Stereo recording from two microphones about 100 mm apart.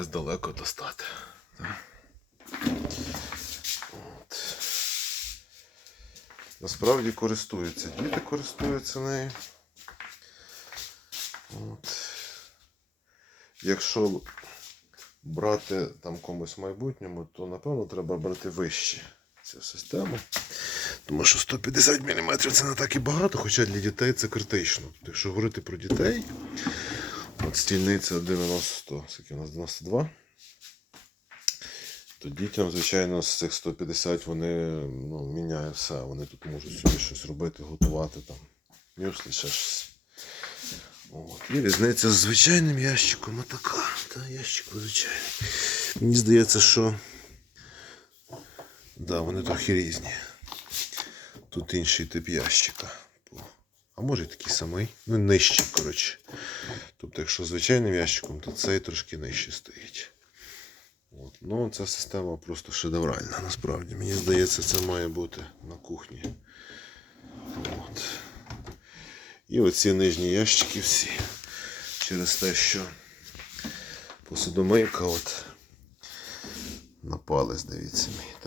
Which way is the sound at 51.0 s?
35° right (ahead or behind).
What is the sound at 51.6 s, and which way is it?
Speech, 30° right (ahead or behind).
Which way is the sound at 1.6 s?
20° right (ahead or behind).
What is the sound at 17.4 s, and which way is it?
Speech, 10° left (ahead or behind).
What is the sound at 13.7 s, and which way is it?
Speech, 5° right (ahead or behind).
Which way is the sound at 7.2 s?
15° right (ahead or behind).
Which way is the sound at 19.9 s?
Centre (ahead or behind).